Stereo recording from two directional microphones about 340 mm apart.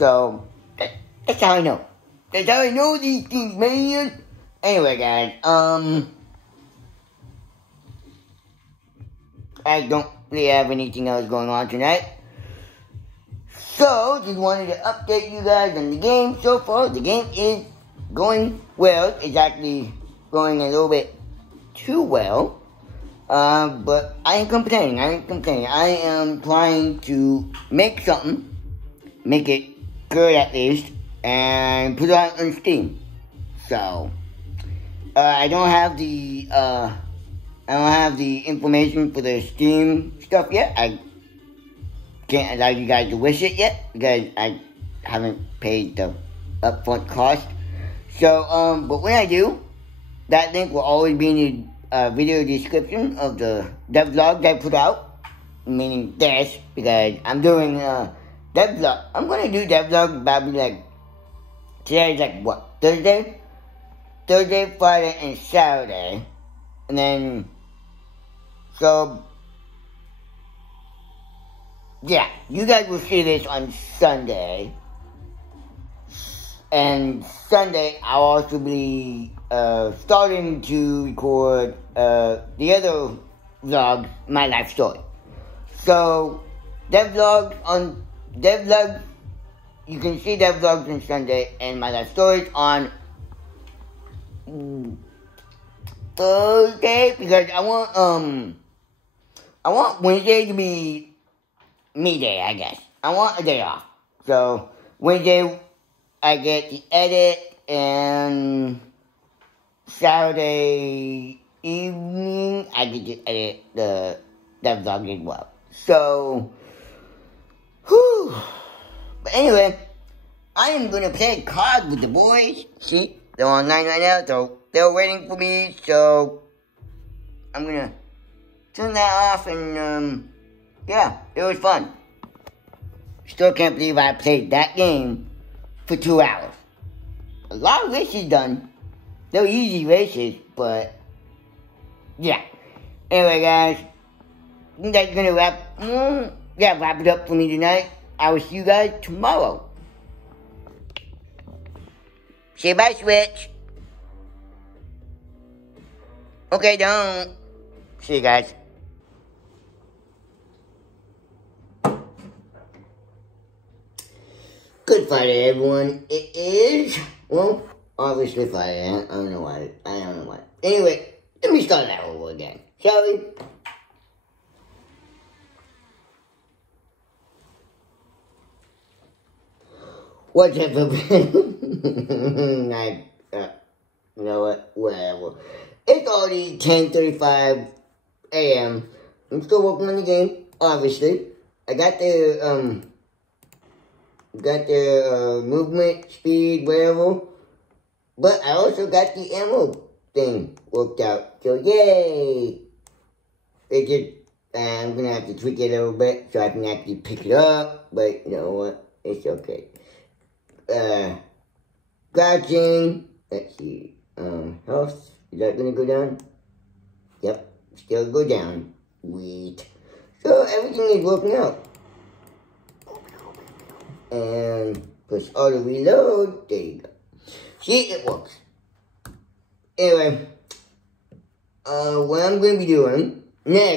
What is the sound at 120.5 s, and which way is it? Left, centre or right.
Speech, centre.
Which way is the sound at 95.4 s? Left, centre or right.
Centre.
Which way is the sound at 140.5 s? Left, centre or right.
Centre.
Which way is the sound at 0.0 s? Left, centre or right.
Centre.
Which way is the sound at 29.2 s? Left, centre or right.
Centre.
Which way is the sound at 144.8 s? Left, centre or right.
Centre.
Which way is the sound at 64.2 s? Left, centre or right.
Centre.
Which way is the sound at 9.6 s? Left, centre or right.
Centre.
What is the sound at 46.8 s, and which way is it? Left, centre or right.
A man's voice, centre.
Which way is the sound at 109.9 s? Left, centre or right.
Centre.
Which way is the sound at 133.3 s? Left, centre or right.
Centre.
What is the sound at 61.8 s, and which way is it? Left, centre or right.
Speech, centre.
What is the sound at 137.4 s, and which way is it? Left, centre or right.
Speech, centre.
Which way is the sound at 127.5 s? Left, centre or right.
Centre.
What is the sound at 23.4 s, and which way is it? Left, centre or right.
Speech, centre.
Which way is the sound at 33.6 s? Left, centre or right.
Centre.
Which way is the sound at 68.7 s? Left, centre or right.
Centre.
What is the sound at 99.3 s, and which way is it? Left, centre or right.
Speech, centre.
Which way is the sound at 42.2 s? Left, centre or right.
Centre.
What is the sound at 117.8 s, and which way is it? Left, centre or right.
Music, centre.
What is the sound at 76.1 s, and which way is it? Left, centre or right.
Speech, centre.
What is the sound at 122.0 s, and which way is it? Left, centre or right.
Speech, right.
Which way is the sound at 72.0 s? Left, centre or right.
Centre.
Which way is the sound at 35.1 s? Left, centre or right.
Centre.